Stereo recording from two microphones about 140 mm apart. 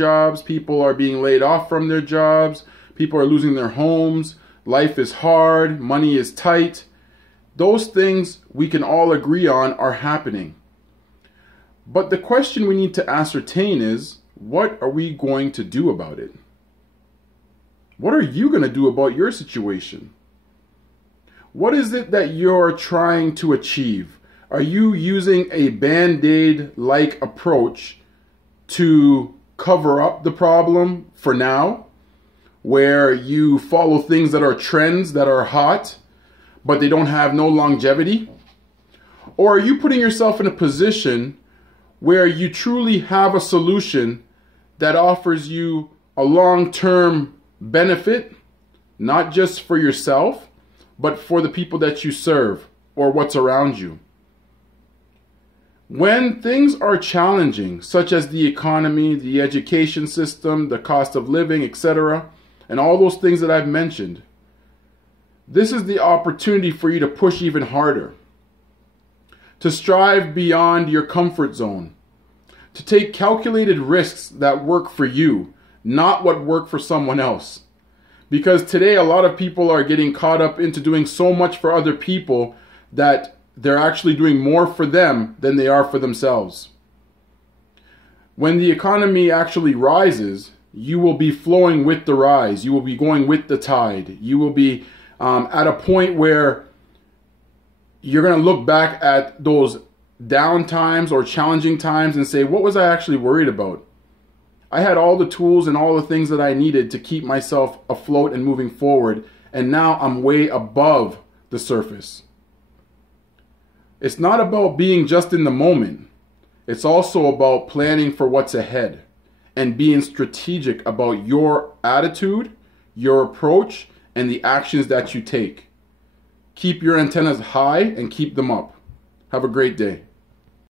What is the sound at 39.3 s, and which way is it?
Speech, 30° left (ahead or behind).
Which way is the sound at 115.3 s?
45° left (ahead or behind).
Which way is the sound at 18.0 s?
25° left (ahead or behind).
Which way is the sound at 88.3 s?
30° left (ahead or behind).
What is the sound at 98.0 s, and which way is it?
Speech, 30° left (ahead or behind).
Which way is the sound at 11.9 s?
20° left (ahead or behind).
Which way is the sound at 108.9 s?
30° left (ahead or behind).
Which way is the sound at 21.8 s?
25° left (ahead or behind).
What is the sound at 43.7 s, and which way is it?
Speech, 30° left (ahead or behind).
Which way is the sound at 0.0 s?
15° left (ahead or behind).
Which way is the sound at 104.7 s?
30° left (ahead or behind).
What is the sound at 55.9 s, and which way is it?
Speech, 30° left (ahead or behind).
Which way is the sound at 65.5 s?
30° left (ahead or behind).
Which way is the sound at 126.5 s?
30° left (ahead or behind).